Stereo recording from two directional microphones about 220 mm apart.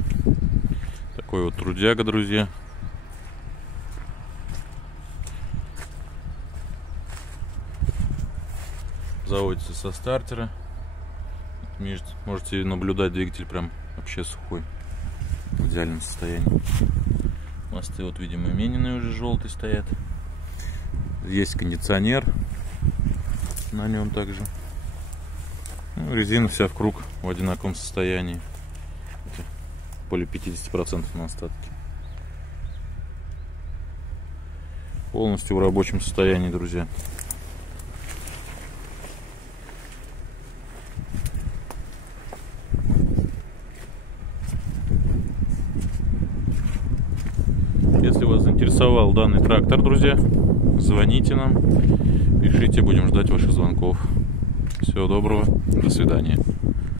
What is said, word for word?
Такой вот трудяга, друзья. Заводится со стартера. Можете наблюдать, двигатель прям вообще сухой, в идеальном состоянии. Мосты вот, видимо, мененные уже желтые стоят. Есть кондиционер на нем также. Ну, резина вся в круг в одинаковом состоянии. Это более пятидесяти процентов на остатке. Полностью в рабочем состоянии, друзья. Если вас заинтересовал данный трактор, друзья, звоните нам, пишите, будем ждать ваших звонков. Всего доброго, до свидания.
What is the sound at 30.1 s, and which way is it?
Speech, 5° left (ahead or behind).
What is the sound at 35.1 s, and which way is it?
Speech, 20° left (ahead or behind).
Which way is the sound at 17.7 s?
Centre (ahead or behind).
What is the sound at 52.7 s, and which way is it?
Speech, centre (ahead or behind).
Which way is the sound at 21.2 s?
15° left (ahead or behind).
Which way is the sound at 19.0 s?
5° left (ahead or behind).